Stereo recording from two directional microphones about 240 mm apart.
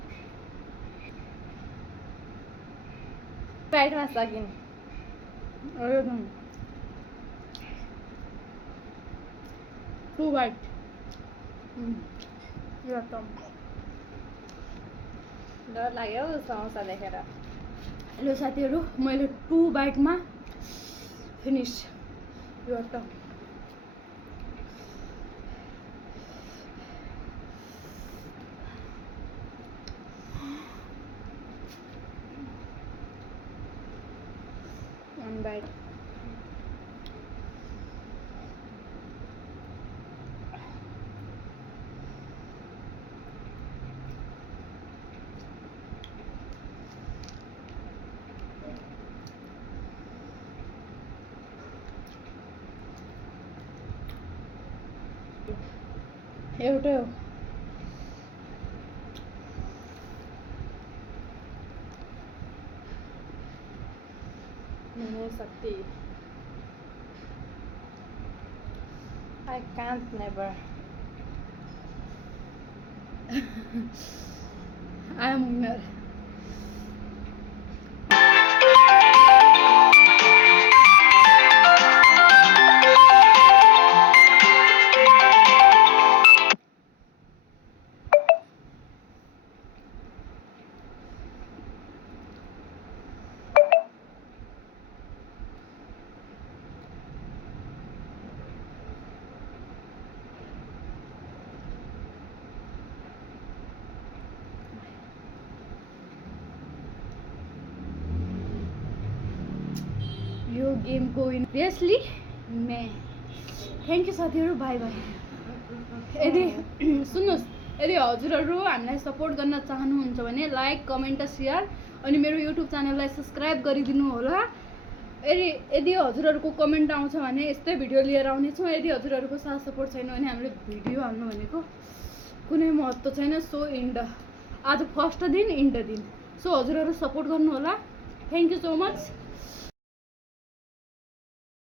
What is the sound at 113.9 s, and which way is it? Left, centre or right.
A woman's voice, centre.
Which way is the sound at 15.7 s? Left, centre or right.
Centre.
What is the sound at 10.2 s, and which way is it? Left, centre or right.
Speech, centre.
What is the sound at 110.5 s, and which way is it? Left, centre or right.
A woman's voice, centre.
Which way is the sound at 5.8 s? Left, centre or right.
Centre.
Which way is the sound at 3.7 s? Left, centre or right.
Centre.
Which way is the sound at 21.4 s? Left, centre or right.
Centre.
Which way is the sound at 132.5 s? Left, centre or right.
Centre.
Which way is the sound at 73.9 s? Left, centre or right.
Centre.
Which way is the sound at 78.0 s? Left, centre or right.
Left.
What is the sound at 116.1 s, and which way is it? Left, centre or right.
A woman's voice, centre.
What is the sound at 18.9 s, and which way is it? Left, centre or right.
Speech, centre.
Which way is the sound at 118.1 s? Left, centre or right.
Centre.